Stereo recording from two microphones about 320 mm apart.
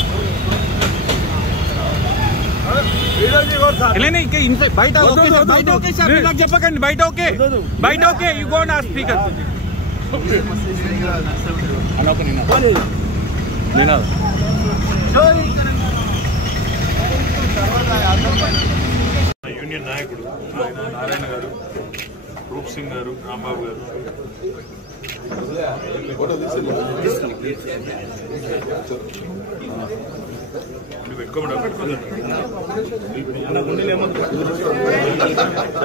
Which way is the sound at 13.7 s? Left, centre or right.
Centre.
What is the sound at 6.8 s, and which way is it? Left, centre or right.
Speech, centre.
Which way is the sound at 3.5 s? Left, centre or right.
Centre.